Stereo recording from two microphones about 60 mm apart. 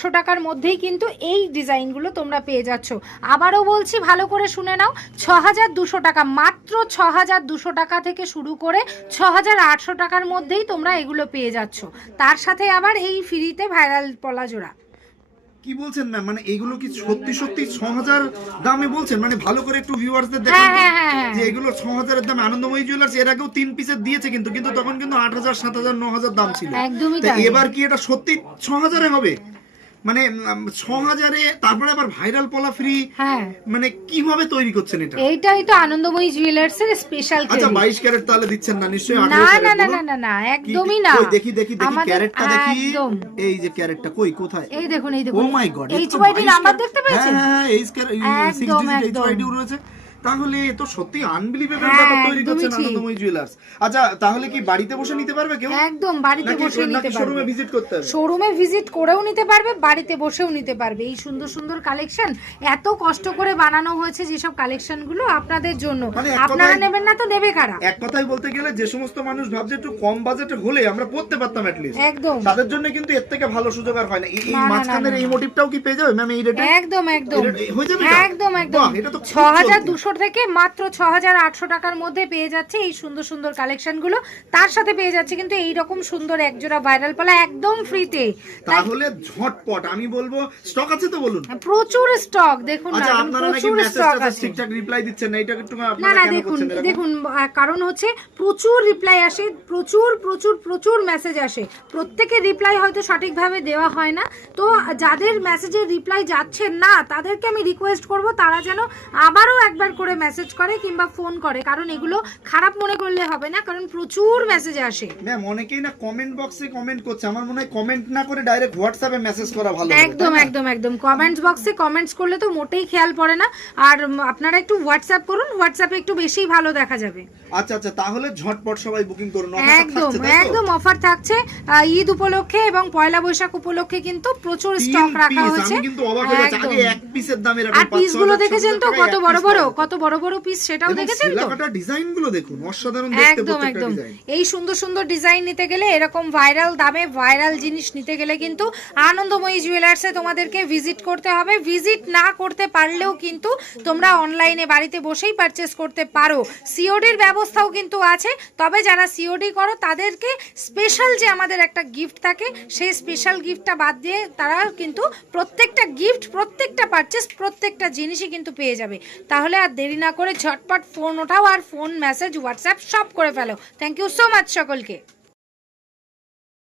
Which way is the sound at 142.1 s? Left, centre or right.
Left.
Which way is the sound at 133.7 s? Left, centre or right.
Left.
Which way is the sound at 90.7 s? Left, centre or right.
Left.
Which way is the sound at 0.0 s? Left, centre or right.
Left.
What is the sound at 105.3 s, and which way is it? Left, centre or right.
A woman's voice, left.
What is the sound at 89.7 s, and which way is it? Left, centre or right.
Speech, left.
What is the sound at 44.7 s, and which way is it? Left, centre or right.
Speech, left.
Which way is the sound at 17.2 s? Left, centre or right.
Left.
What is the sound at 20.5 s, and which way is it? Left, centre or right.
Speech, left.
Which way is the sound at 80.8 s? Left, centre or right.
Left.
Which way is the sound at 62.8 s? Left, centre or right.
Left.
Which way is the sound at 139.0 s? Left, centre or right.
Left.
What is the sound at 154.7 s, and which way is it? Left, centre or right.
A woman's voice, left.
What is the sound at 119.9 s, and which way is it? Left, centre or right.
A woman's voice, left.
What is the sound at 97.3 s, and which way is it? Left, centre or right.
Speech, left.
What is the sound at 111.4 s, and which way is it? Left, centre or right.
A woman's voice, left.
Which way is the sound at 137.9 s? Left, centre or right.
Left.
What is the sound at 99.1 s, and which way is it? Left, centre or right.
A woman's voice, left.